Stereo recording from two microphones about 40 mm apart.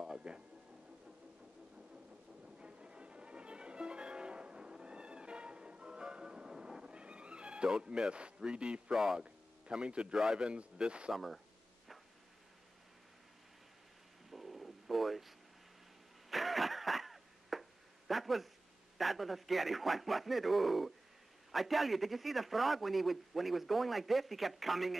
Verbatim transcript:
Don't miss three D Frog, coming to drive-ins this summer. Oh, boys. that was that was a scary one, wasn't it? Ooh. I tell you, did you see the frog when he would when he was going like this? He kept coming and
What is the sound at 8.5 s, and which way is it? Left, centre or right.
A man's voice, right.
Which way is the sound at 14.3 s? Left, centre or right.
Centre.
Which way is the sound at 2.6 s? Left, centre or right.
Right.